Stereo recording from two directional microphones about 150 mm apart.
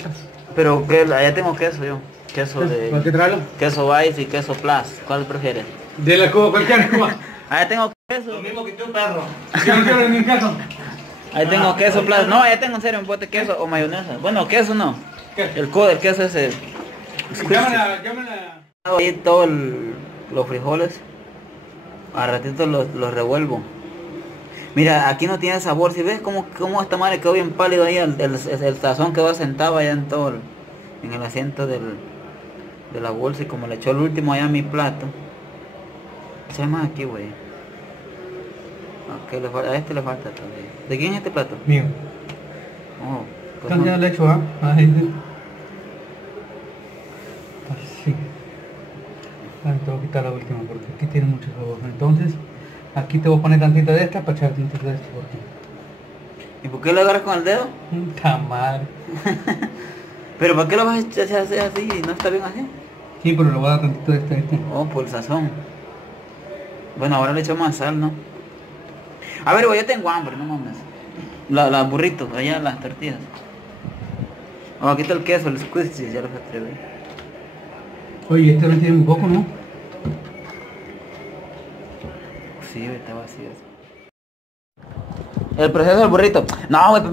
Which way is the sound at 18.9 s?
15° right (ahead or behind).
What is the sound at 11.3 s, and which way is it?
A man's voice, 35° right (ahead or behind).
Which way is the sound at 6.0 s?
30° left (ahead or behind).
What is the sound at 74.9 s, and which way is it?
A man's voice, 10° right (ahead or behind).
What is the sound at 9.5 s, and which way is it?
A man's voice, 30° right (ahead or behind).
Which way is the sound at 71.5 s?
10° right (ahead or behind).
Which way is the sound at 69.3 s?
15° right (ahead or behind).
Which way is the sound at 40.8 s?
15° right (ahead or behind).